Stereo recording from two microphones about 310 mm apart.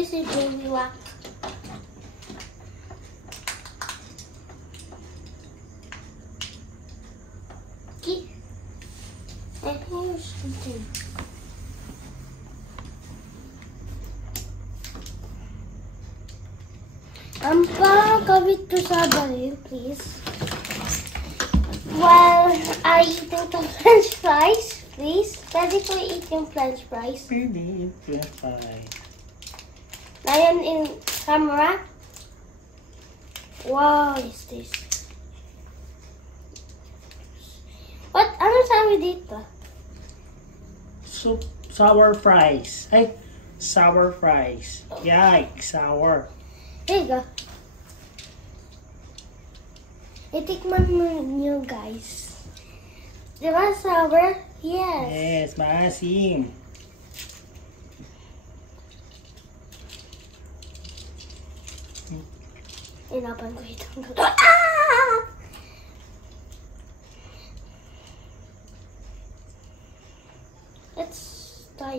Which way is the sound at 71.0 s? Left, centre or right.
Centre.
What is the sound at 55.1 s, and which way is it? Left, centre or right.
Speech, left.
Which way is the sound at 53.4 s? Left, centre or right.
Centre.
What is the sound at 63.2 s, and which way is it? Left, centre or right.
Dog, centre.